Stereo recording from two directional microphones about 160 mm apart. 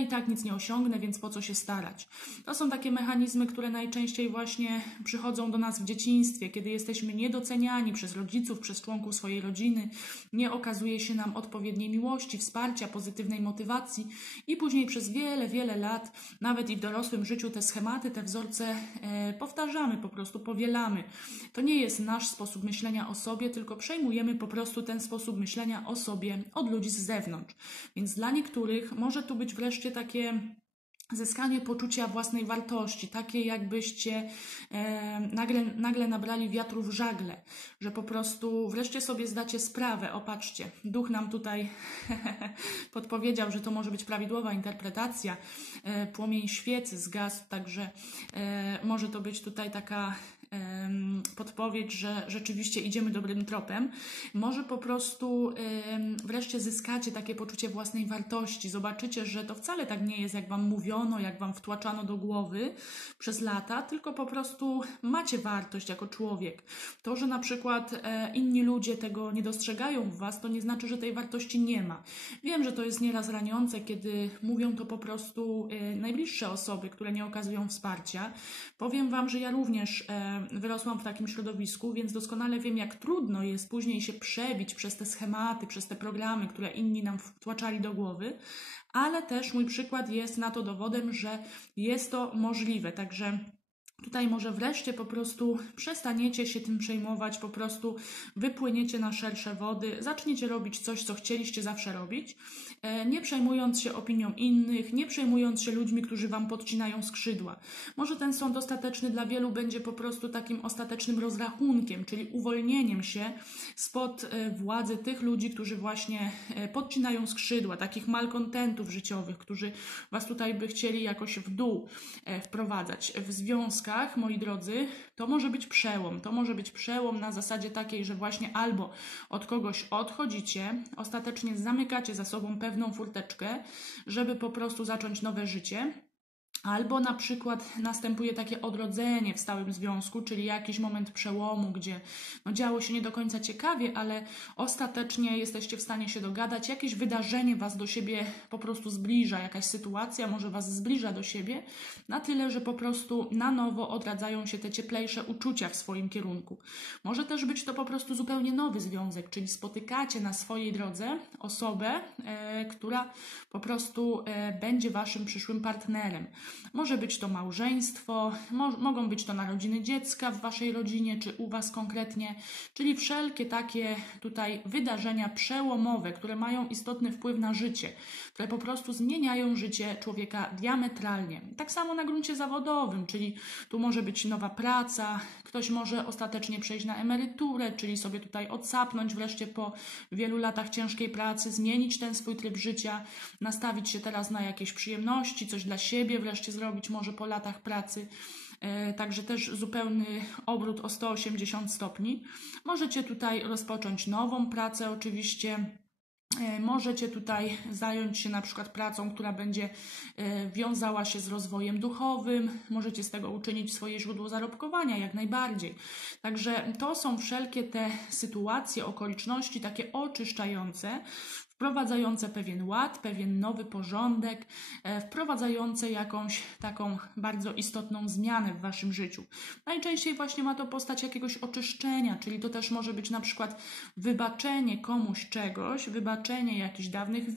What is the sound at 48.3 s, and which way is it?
A man's voice, 10° left (ahead or behind).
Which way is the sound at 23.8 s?
10° left (ahead or behind).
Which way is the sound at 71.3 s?
10° left (ahead or behind).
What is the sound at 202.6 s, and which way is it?
Speech, 15° left (ahead or behind).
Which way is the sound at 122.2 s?
15° left (ahead or behind).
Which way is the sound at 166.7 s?
10° left (ahead or behind).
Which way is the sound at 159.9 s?
15° left (ahead or behind).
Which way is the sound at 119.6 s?
15° left (ahead or behind).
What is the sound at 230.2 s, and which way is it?
Speech, 10° left (ahead or behind).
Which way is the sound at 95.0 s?
20° left (ahead or behind).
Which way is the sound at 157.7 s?
15° left (ahead or behind).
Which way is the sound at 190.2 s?
15° left (ahead or behind).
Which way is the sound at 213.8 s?
15° left (ahead or behind).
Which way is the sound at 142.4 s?
15° left (ahead or behind).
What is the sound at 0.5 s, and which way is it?
Speech, 15° left (ahead or behind).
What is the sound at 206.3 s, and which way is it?
Speech, 15° left (ahead or behind).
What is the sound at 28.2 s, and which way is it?
Speech, 10° left (ahead or behind).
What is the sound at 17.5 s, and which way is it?
Speech, 15° left (ahead or behind).